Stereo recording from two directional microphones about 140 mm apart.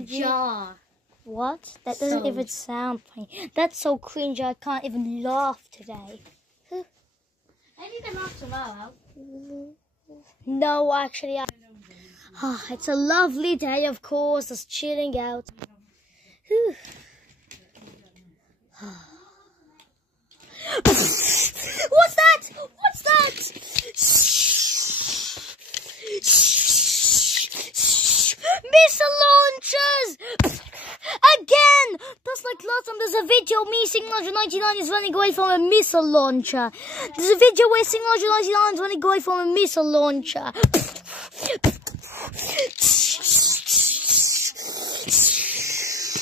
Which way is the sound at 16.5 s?
Centre (ahead or behind).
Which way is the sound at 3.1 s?
10° right (ahead or behind).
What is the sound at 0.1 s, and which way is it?
A woman's voice, 75° right (ahead or behind).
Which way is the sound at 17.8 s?
60° right (ahead or behind).